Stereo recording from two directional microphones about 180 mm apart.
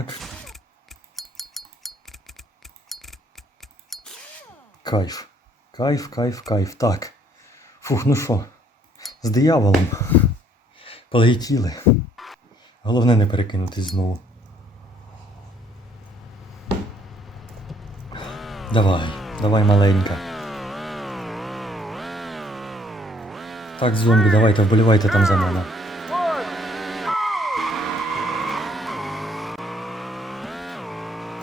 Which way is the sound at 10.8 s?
30° left (ahead or behind).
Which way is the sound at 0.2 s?
Centre (ahead or behind).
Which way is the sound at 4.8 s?
20° left (ahead or behind).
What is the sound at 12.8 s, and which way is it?
Speech, 25° left (ahead or behind).